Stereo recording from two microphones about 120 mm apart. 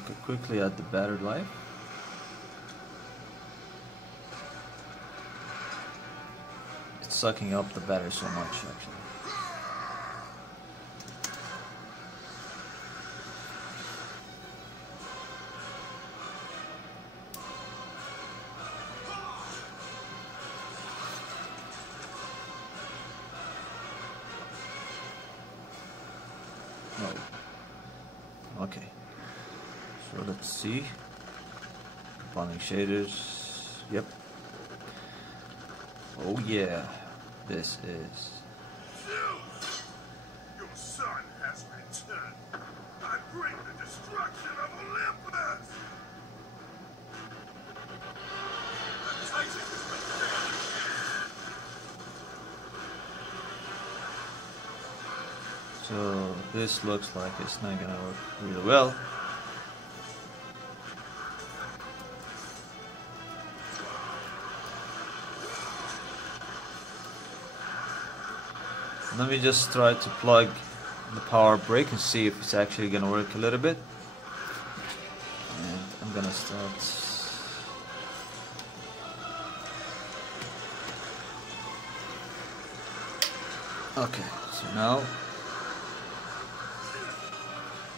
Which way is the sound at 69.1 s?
15° right (ahead or behind).